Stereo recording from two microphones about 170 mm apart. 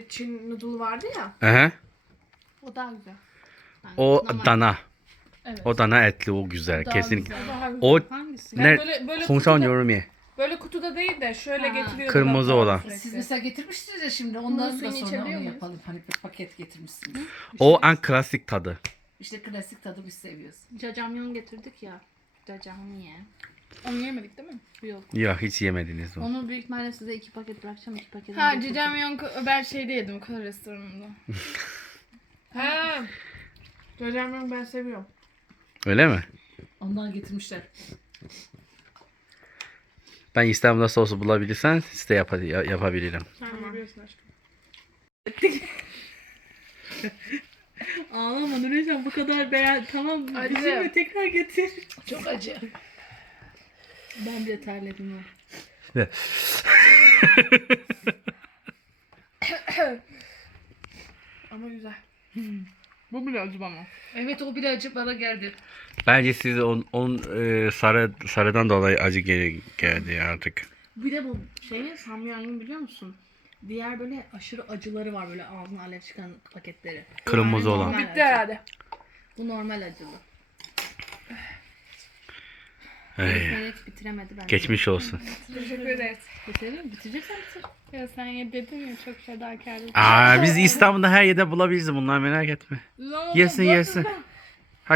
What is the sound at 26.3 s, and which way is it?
Speech, 20° right (ahead or behind).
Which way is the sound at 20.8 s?
50° right (ahead or behind).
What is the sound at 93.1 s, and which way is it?
Speech, 30° right (ahead or behind).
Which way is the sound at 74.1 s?
45° right (ahead or behind).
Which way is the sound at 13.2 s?
35° left (ahead or behind).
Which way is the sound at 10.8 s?
15° left (ahead or behind).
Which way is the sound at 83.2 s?
Centre (ahead or behind).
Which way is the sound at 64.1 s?
50° left (ahead or behind).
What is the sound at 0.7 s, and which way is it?
Speech, 15° left (ahead or behind).